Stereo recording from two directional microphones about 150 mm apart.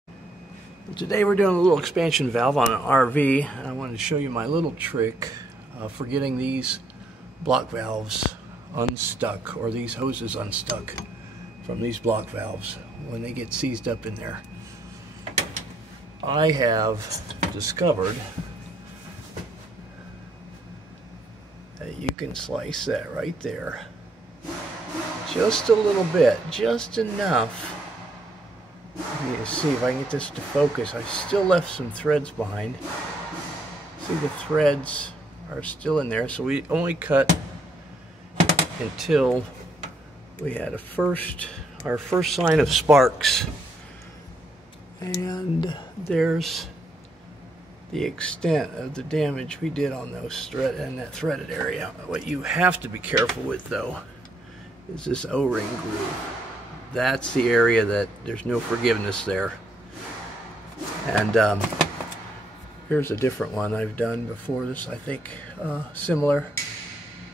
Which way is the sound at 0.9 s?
25° left (ahead or behind).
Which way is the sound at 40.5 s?
10° left (ahead or behind).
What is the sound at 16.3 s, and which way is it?
Speech, 30° right (ahead or behind).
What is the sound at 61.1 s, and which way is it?
Speech, 5° left (ahead or behind).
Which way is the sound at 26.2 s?
5° left (ahead or behind).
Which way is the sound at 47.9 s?
5° left (ahead or behind).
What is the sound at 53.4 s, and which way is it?
Speech, 5° left (ahead or behind).